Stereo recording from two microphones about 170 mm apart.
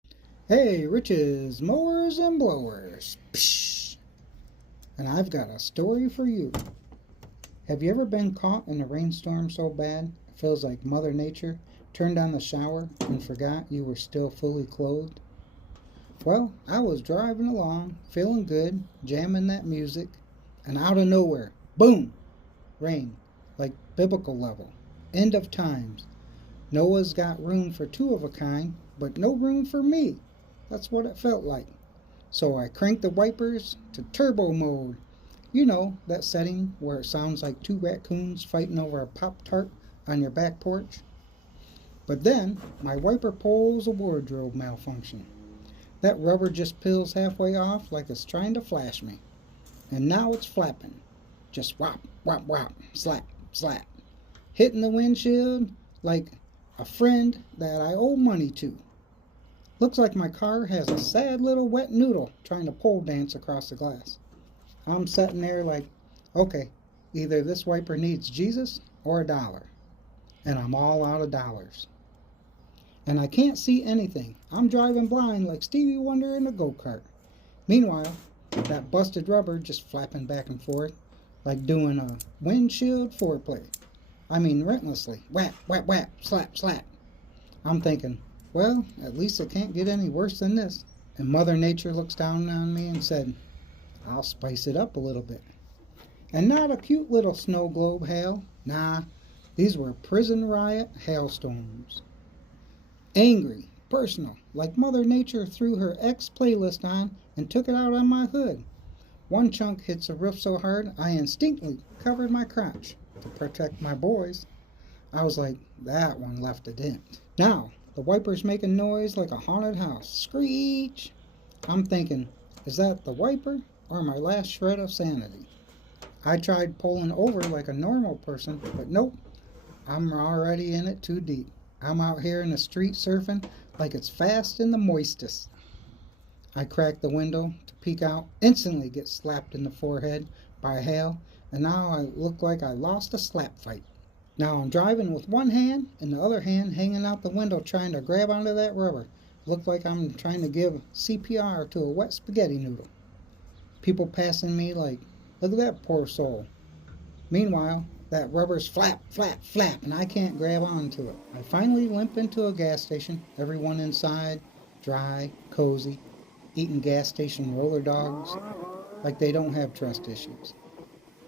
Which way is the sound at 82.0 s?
60° left (ahead or behind).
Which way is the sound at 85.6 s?
65° left (ahead or behind).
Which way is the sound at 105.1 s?
50° left (ahead or behind).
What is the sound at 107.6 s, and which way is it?
Speech, 55° left (ahead or behind).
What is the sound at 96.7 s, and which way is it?
Speech, 55° left (ahead or behind).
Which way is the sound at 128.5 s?
65° left (ahead or behind).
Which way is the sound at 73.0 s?
55° left (ahead or behind).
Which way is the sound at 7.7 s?
55° left (ahead or behind).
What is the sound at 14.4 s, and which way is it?
Speech, 65° left (ahead or behind).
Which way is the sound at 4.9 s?
55° left (ahead or behind).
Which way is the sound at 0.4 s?
55° left (ahead or behind).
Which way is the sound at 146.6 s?
50° left (ahead or behind).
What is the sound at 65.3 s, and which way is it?
Speech, 55° left (ahead or behind).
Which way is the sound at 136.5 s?
60° left (ahead or behind).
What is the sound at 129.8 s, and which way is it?
Speech, 60° left (ahead or behind).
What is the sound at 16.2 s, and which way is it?
Speech, 55° left (ahead or behind).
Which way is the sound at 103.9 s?
60° left (ahead or behind).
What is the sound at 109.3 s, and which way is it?
Speech, 50° left (ahead or behind).